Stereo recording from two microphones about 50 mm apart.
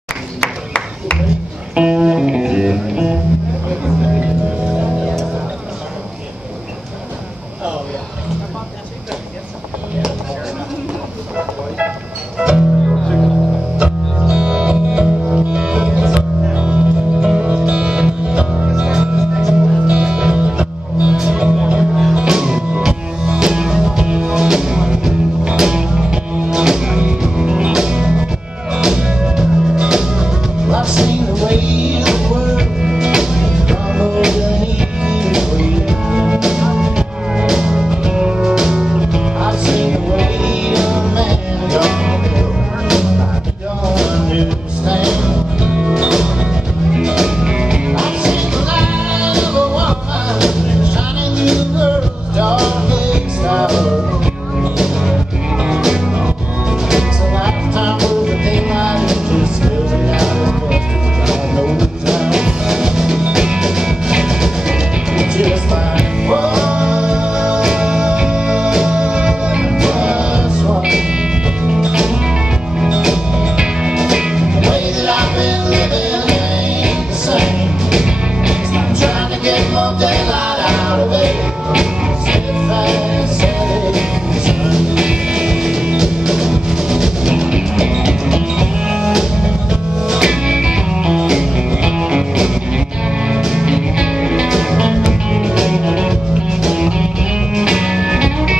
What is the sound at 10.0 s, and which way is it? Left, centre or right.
Music, centre.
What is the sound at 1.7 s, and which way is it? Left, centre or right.
Music, centre.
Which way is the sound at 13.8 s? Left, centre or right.
Right.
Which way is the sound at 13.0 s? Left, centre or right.
Centre.